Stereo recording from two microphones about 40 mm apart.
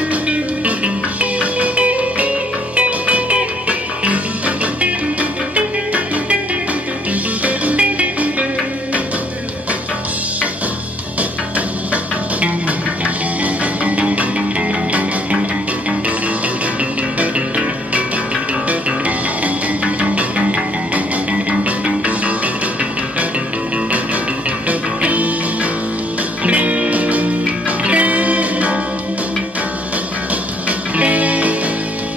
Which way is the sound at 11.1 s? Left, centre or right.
Right.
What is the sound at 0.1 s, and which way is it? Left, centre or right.
Music, right.